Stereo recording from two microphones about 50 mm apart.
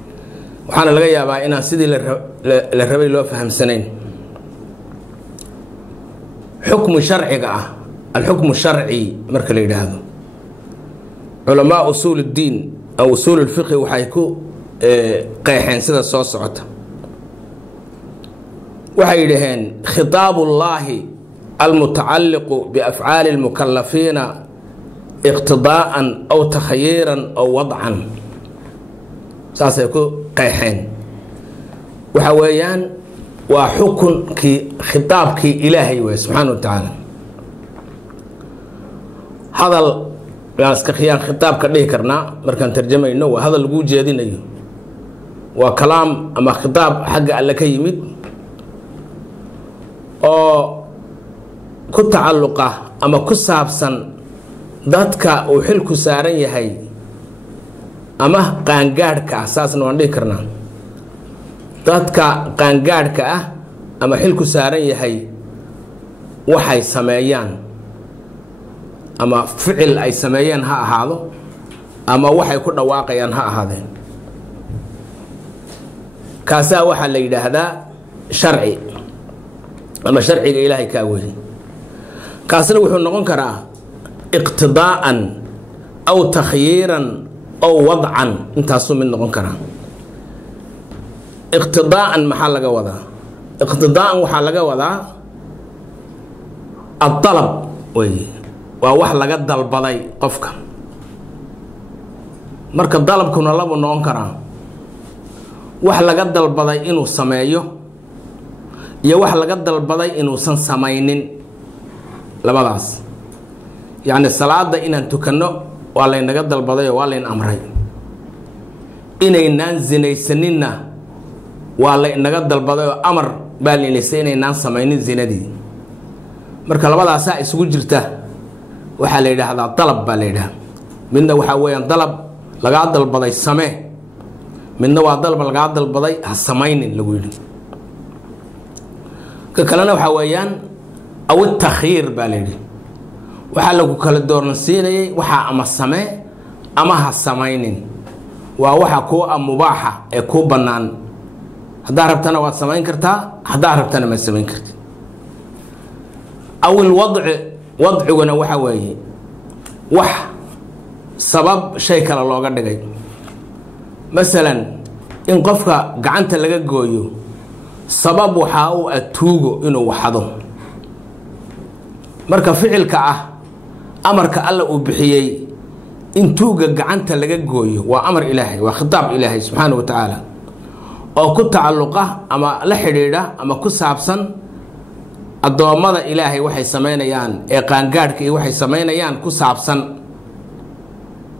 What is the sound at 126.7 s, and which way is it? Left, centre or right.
A man's voice, right.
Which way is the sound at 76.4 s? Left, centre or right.
Right.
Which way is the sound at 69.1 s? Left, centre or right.
Right.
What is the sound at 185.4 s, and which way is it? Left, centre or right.
A man's voice, right.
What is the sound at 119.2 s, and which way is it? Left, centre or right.
A man's voice, right.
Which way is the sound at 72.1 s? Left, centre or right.
Right.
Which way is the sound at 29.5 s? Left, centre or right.
Right.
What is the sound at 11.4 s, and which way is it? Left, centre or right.
A man's voice, right.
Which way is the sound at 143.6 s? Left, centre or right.
Right.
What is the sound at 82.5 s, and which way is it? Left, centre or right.
A man's voice, right.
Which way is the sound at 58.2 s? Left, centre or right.
Right.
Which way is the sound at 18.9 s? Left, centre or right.
Right.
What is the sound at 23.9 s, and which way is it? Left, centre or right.
A man's voice, right.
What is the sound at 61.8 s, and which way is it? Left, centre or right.
A man's voice, right.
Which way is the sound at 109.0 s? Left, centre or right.
Right.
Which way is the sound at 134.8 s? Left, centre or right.
Right.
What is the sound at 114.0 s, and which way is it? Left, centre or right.
A man's voice, right.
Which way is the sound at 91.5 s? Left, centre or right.
Right.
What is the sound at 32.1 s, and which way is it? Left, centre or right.
A man's voice, right.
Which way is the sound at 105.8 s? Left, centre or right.
Right.